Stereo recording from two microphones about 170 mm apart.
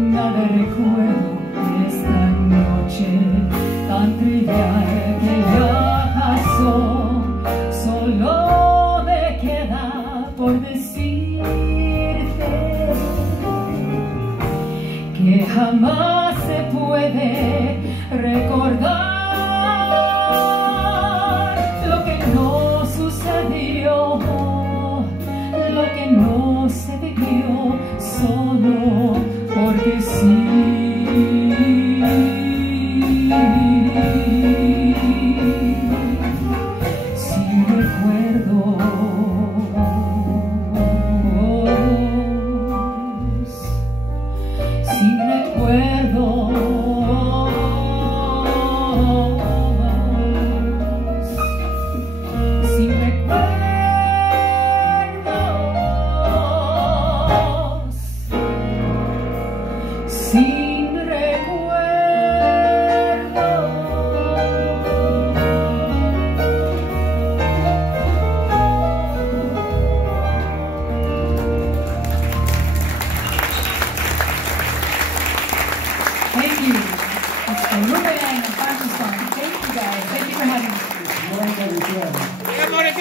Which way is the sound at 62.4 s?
15° right (ahead or behind).